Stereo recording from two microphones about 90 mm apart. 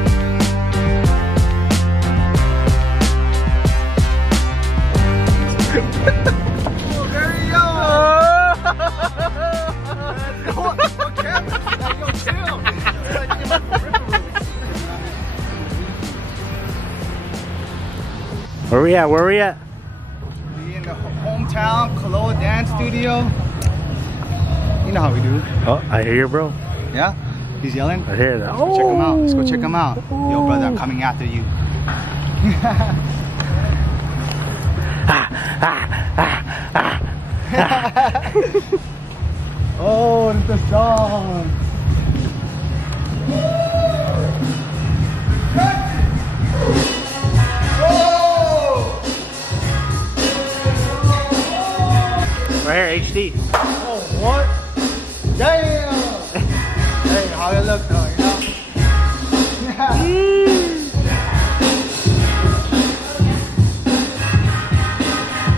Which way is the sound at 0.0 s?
Centre (ahead or behind).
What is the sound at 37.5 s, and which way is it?
Speech, 10° right (ahead or behind).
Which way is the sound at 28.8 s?
15° right (ahead or behind).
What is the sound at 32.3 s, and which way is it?
Speech, 20° right (ahead or behind).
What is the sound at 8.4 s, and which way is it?
Music, 20° right (ahead or behind).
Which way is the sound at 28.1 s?
35° right (ahead or behind).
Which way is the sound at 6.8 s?
20° right (ahead or behind).